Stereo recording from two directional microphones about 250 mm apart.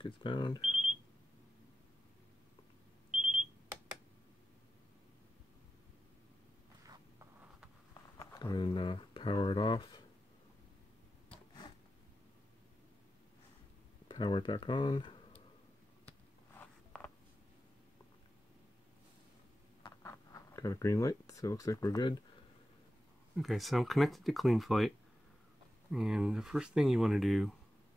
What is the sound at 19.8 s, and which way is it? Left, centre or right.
Speech, centre.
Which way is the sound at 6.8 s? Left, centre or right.
Centre.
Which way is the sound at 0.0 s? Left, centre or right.
Centre.